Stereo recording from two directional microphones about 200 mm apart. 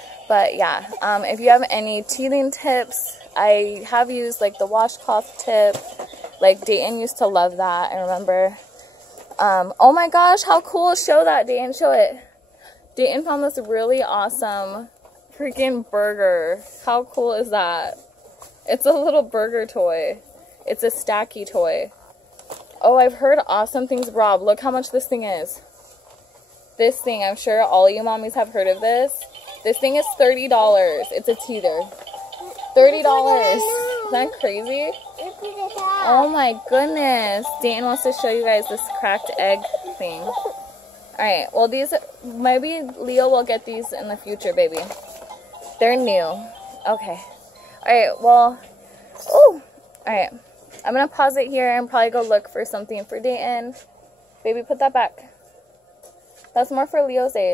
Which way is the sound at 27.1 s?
20° left (ahead or behind).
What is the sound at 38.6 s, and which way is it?
Speech, centre (ahead or behind).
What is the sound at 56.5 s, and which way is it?
Speech, 15° left (ahead or behind).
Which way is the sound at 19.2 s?
15° left (ahead or behind).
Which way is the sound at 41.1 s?
10° left (ahead or behind).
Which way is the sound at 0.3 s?
15° left (ahead or behind).